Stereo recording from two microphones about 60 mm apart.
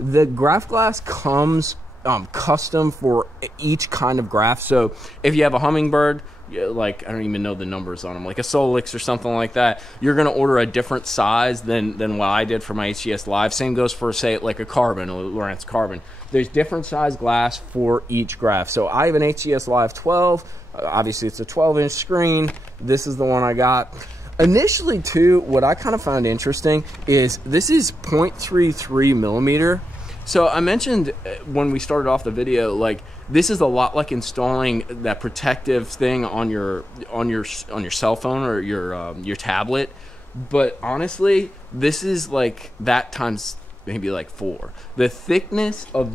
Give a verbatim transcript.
the graph glass comes um, custom for each kind of graph. So if you have a Humminbird, like I don't even know the numbers on them, like a Solix or something like that, you're going to order a different size than than what I did for my H D S Live. Same goes for, say, like a Carbon, a Lowrance Carbon. There's different size glass for each graph. So I have an H D S Live twelve. Obviously, it's a twelve inch screen. This is the one I got. Initially, too, what I kind of found interesting is this is point three three millimeter. So I mentioned when we started off the video, like, this is a lot like installing that protective thing on your on your on your cell phone or your um, your tablet. But honestly, this is like that times maybe like four. The thickness of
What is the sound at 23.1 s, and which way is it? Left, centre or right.
Speech, right.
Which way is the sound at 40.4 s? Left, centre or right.
Centre.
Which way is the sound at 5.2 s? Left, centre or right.
Centre.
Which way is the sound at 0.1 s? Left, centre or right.
Right.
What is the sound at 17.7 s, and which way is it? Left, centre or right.
Speech, right.